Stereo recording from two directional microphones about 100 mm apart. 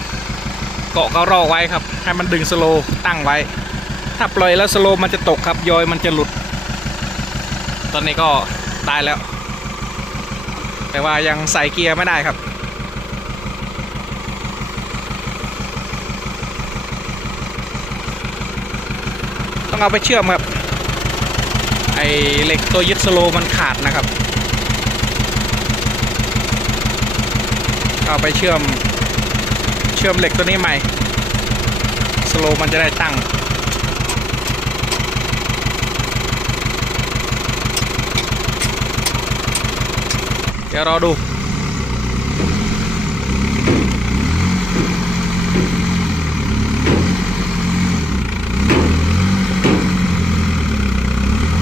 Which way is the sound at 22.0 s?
Centre (ahead or behind).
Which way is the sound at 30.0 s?
20° right (ahead or behind).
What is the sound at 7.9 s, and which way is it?
Speech, 5° left (ahead or behind).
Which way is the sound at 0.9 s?
Centre (ahead or behind).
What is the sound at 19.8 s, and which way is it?
Speech, 10° right (ahead or behind).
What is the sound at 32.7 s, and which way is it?
Speech, 10° right (ahead or behind).